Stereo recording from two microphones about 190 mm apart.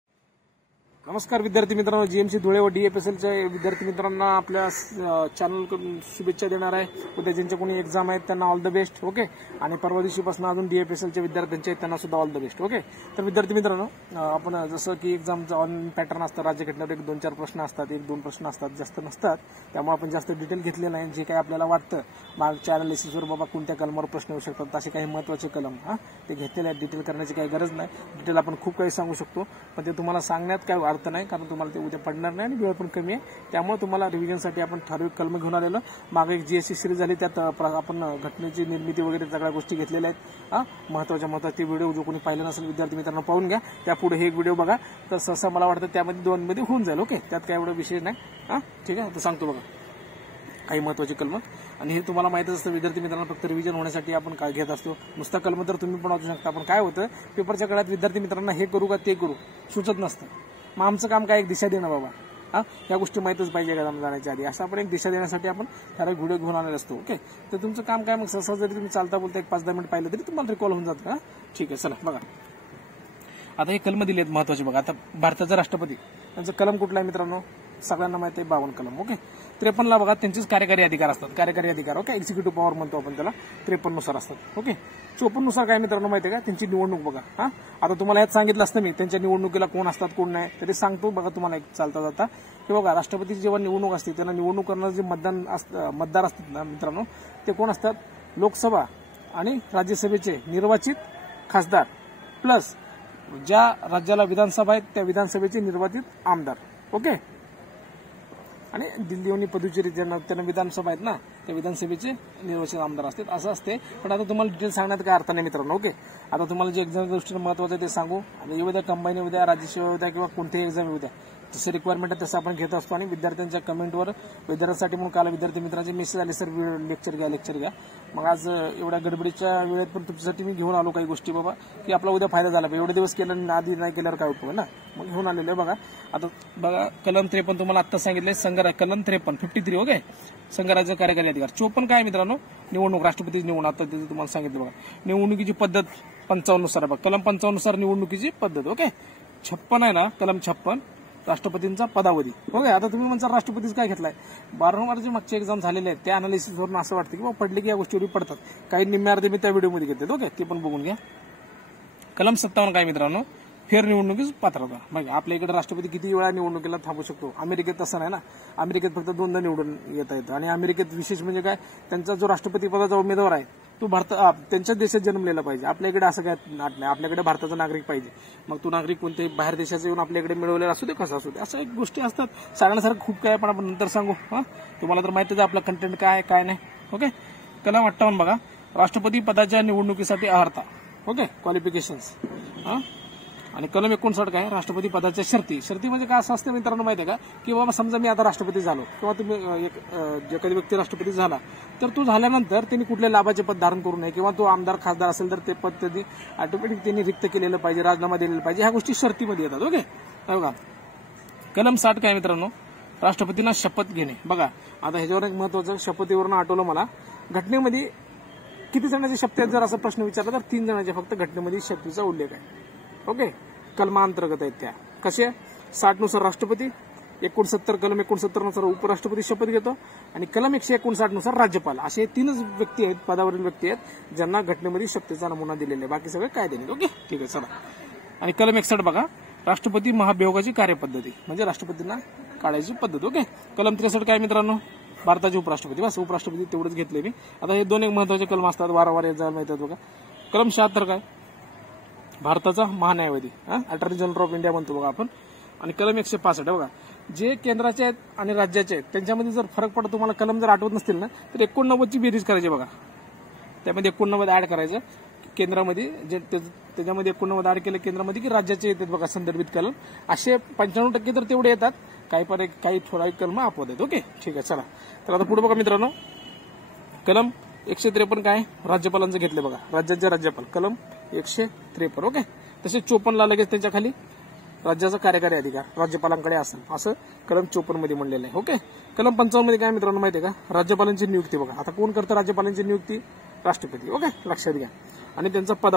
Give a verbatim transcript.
नमस्कार विद्यार्थी मित्रांनो, जीएमसी धुळे व डीएफएसएलच्या विद्यार्थी मित्रांना आपल्या चॅनलकडून शुभेच्छा देणार आहे. उद्या ज्यांच्या कोणी एक्झाम आहेत त्यांना ऑल द बेस्ट. ओके. आणि परवा दिवशीपासून अजून डीएफएसएलच्या विद्यार्थ्यांचे त्यांना सुद्धा ऑल द बेस्ट. ओके. तर विद्यार्थी मित्रांनो, आपण जसं की एक्झामचं ऑन पॅटर्न असतं, राज्यघटनेवर एक दोन चार प्रश्न असतात, एक दोन प्रश्न असतात, जास्त नसतात. त्यामुळे आपण जास्त डिटेल घेतले नाही. जे काही आपल्याला वाटतं मागच्या अनालिसिसवर बाबा कोणत्या कलमावर प्रश्न येऊ शकतात असे काही महत्त्वाचे कलम हा ते घेतलेले आहेत. डिटेल करण्याची काही गरज नाही. डिटेल आपण खूप काही सांगू शकतो, पण ते तुम्हाला सांगण्यात काही अर्थ नाही, कारण तुम्हाला ते उद्या पडणार नाही आणि वेळ पण कमी आहे. त्यामुळे तुम्हाला रिव्हिजनसाठी आपण ठराविक कलम घेऊन आलेलो. मागे एक जीएससी सिरीज झाली, त्यात आपण घटनेची निर्मिती वगैरे सगळ्या गोष्टी घेतलेल्या आहेत. हा महत्त्वाच्या महत्त्वाचे व्हिडिओ जो कोणी पाहिला नसेल विद्यार्थी मित्रांनो पाहून घ्या. त्यापुढे हे एक व्हिडिओ बघा, तर सहसा मला वाटतं त्यामध्ये दोन मध्ये होऊन जाईल. ओके. त्यात काय एवढा विषय नाही. हा ठीक आहे. तर सांगतो बघा काही महत्त्वाचे कलम, आणि हे तुम्हाला माहितच असतं विद्यार्थी मित्रांनो. फक्त रिव्हिजन होण्यासाठी आपण काय घेत असतो. नुसता कलम तर तुम्ही पण वाचू शकता, पण काय होतं पेपरच्या काळात विद्यार्थी मित्रांना हे करू का ते करू सुचत नसतं. मग आमचं काम काय एक दिशा देणं बाबा. हा या गोष्टी माहितच पाहिजे का जाण्याच्या आधी. असं आपण एक दिशा देण्यासाठी आपण ठराविक व्हिडिओ घेऊन आलेला असतो. ओके. तर तुमचं काम काय मग सहसा जरी तुम्ही चालता बोलता एक पाच दहा मिनिट पाहिलं तरी तुम्हाला रिकॉल होऊन जातं. हा ठीक आहे. चला बघा आता हे कलम दिले आहेत महत्वाचे. बघा आता भारताचा राष्ट्रपती त्यांचं कलम कुठला आहे मित्रांनो, सगळ्यांना माहिती आहे बावन्न कलम. ओके. त्रेपन्नला बघा त्यांचेच कार्यकारी अधिकार असतात. कार्यकारी अधिकार ओके एक्झिक्युटिव्ह पॉवर म्हणतो आपण त्याला, त्रेपन्न नुसार असतात. ओके. चोपन्न नुसार काय मित्रांनो माहिती आहे का, त्यांची निवडणूक बघा. हा आता तुम्हाला यात सांगितलं असतं मी त्यांच्या निवडणुकीला कोण असतात कोण नाही, तरी सांगतो बघा तुम्हाला एक चालता जाता की बघा राष्ट्रपतीची जेव्हा निवडणूक असते त्यांना निवडणूक करणारे जे मतदान मतदार असतात ना मित्रांनो, ते कोण असतात, लोकसभा आणि राज्यसभेचे निर्वाचित खासदार प्लस ज्या राज्याला विधानसभा आहेत त्या विधानसभेचे निर्वाचित आमदार. ओके. आणि दिल्ली आणि पुदुचेरी ज्यांना त्यांना विधानसभा आहेत ना त्या विधानसभेचे निर्वाचित आमदार असतात. असं असते. पण आता तुम्हाला डिटेल सांगण्यात काय अर्थ नाही मित्रांनो. ओके. आता तुम्हाला जे एक्झाम दृष्टीने महत्वाचं आहे ते सांगू. आणि येऊ द्या कंबाईन येऊ द्या, राज्यसेवा येऊ द्या किंवा कोणतेही एक्झाम येऊ द्या, जसं रिक्वायरमेंट आहे तसं आपण घेत असतो. आणि विद्यार्थ्यांच्या कमेंटवर विद्यार्थ्यांसाठी म्हणून काल विद्यार्थी मित्रांचे मेसेज आले, सर लेक्चर घ्या लेक्चर घ्या. मग आज एवढ्या गडबडीच्या वेळेत पण तुमच्यासाठी मी घेऊन आलो काही गोष्टी बाबा, की आपला उद्या फायदा झाला. एवढे दिवस केलं आणि आधी नाही केल्यावर काय उपयोग ना, मग घेऊन आलेलं बघा. आता बघा कलम त्रेपन्न तुम्हाला आत्ता सांगितलंय, संघराज्य कलम त्रेपन्न फिफ्टी थ्री ओके संघराज्य कार्यकारी अधिकार. चोपन्न काय मित्रांनो, निवडणूक राष्ट्रपतीची निवडणूक. आता तिथे तुम्हाला सांगितलं बघा निवडणुकीची पद्धत पंचावन्न नुसार बघा, कलम पंचावन्न नुसार निवडणुकीची पद्धत. ओके. छप्पन आहे ना कलम छप्पन राष्ट्रपतींचा पदावधी. ओके. आता तुम्ही म्हणता राष्ट्रपतीच काय घेतलाय, वारंवार जे मागचे एक्झाम झालेले आहेत त्या अनालिसिसवरून असं वाटतं की बाबा पडले की या गोष्टी पडतात. काही निम्म्या अर्धे मी त्या व्हिडिओमध्ये घेतले. ओके. ते पण बघून घ्या. कलम सत्तावन्न काय मित्रांनो, फेर निवडणुकीच पात्रता. मग आपल्या इकडे राष्ट्रपती किती वेळा निवडणुकीला थांबू शकतो. अमेरिकेत तसं नाही ना, अमेरिकेत फक्त दोनदा निवडून येता येतं. आणि अमेरिकेत विशेष म्हणजे काय, त्यांचा जो राष्ट्रपती पदाचा उमेदवार आहे तो भारत त्यांच्या देशात जन्मलेला पाहिजे. आपल्याकडे असं काय नाट नाही, आपल्याकडे भारताचा नागरिक पाहिजे. मग तो नागरिक कोणत्याही बाहेर देशाचा येऊन आपल्याकडे मिळवलेला असू दे कसं असू दे, असं एक गोष्टी असतात. सांगण्यासारखं खूप काय पण आपण नंतर सांगू. हा तुम्हाला तर माहितीच आहे आपलं कंटेंट काय आहे काय नाही. ओके. कलम अठ्ठावन्न बघा, राष्ट्रपती पदाच्या निवडणुकीसाठी अर्हता. Okay qualifications. हा आणि कलम एकोणसाठ काय, राष्ट्रपती पदाच्या शर्ती. शर्ती म्हणजे काय असं असते मित्रांनो माहिती आहे का, की बाबा समजा मी आता राष्ट्रपती झालो किंवा तुम्ही एक एखादी व्यक्ती राष्ट्रपती झाला तर तो झाल्यानंतर त्यांनी कुठल्या लाभाचे पद धारण करू नये, किंवा तो आमदार खासदार असेल तर ते पद त्यांनी ऑटोमॅटिक त्यांनी रिक्त केलेलं पाहिजे, राजीनामा दिलेला पाहिजे. ह्या गोष्टी शर्तीमध्ये येतात. ओके. बघा कलम साठ काय मित्रांनो, राष्ट्रपतींना शपथ घेणे. बघा आता ह्याच्यावर एक महत्वाचं शपथीवरून आठवलं मला, घटनेमध्ये किती जणांचे शपथ आहेत जर असा प्रश्न विचारला तर तीन जणांचे फक्त घटनेमध्ये शपथीचा उल्लेख आहे. ओके. कलमांतर्गत आहेत त्या कसे, साठ नुसार राष्ट्रपती, एकोणसत्तर कलम एकोणसत्तर नुसार उपराष्ट्रपती शपथ घेतो, आणि कलम एकशे एकोणसाठ नुसार राज्यपाल. असे तीनच व्यक्ती आहेत, पदावरील व्यक्ती आहेत ज्यांना घटनेमध्ये शपथेचा नमुना दिलेला आहे. बाकी सगळे कायद्याने. ओके ठीक आहे. चला. आणि कलम एकसष्ट बघा, राष्ट्रपती महाभियोगाची कार्यपद्धती, म्हणजे राष्ट्रपतींना काढायची पद्धत. ओके. कलम त्रेसष्ट काय मित्रांनो, भारताचे उपराष्ट्रपती. बस उपराष्ट्रपती तेवढंच घेतले मी. आता हे दोन एक महत्वाचे कलम असतात, वारंवार एक्झाम येतात बघा. कलम शहात्तर काय, भारताचा महान्यायवादी अटॉर्नी जनरल ऑफ इंडिया म्हणतो बघा आपण. आणि कलम एकशे पासष्ट बघा, जे केंद्राचे आहेत आणि राज्याचे आहेत त्यांच्यामध्ये जर फरक पडतो, तुम्हाला कलम जर आठवत नसतील ना तर एकोणनव्वदची बेरीज करायची बघा, त्यामध्ये एकोणनव्वद ऍड करायचं केंद्रामध्ये, जे त्याच्यामध्ये एकोणनव्वद ऍड केलं केंद्रामध्ये की राज्याचे येतात बघा संदर्भित कलम. असे पंच्याण्णव टक्के तर तेवढे येतात, काही पण काही ठराविक कलम अपवाद आहेत. ओके ठीक आहे. चला तर आता पुढे बघा मित्रांनो, कलम एकशे त्रेपन्न काय, राज्यपालांचं घेतले बघा, राज्याचे राज्यपाल कलम एकशे त्रेपन्न. ओके. तसेच चोपन्नला लगेच त्यांच्या खाली राज्याचा कार्यकारी अधिकार राज्यपालांकडे असेल असं कलम चोपन्न मध्ये म्हणलेलं आहे. ओके. कलम पंचावन्न मध्ये काय मित्रांनो माहिती आहे का, राज्यपालांची नियुक्ती बघा. आता कोण करतं राज्यपालांची नियुक्ती, राष्ट्रपती. ओके लक्षात घ्या. आणि त्यांचा पद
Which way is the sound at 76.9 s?
15° right (ahead or behind).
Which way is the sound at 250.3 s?
25° right (ahead or behind).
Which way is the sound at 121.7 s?
20° right (ahead or behind).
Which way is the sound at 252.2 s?
25° right (ahead or behind).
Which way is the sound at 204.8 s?
15° right (ahead or behind).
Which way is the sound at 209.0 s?
30° right (ahead or behind).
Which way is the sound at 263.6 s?
35° right (ahead or behind).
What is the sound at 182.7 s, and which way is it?
A man's voice, 20° right (ahead or behind).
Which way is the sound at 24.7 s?
20° right (ahead or behind).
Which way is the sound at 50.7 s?
20° right (ahead or behind).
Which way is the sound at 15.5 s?
15° right (ahead or behind).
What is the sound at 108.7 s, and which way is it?
Speech, 15° right (ahead or behind).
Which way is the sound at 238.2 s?
30° right (ahead or behind).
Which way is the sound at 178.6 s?
30° right (ahead or behind).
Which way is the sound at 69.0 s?
20° right (ahead or behind).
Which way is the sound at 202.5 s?
15° right (ahead or behind).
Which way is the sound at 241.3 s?
20° right (ahead or behind).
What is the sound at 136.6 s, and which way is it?
Speech, 40° right (ahead or behind).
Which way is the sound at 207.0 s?
15° right (ahead or behind).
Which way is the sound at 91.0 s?
15° right (ahead or behind).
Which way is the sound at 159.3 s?
20° right (ahead or behind).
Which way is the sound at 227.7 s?
15° right (ahead or behind).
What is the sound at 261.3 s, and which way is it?
A man's voice, 30° right (ahead or behind).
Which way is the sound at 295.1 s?
20° right (ahead or behind).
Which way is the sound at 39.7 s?
20° right (ahead or behind).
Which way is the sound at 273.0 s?
25° right (ahead or behind).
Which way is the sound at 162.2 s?
35° right (ahead or behind).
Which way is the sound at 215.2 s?
20° right (ahead or behind).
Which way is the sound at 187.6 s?
40° right (ahead or behind).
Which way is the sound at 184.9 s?
35° right (ahead or behind).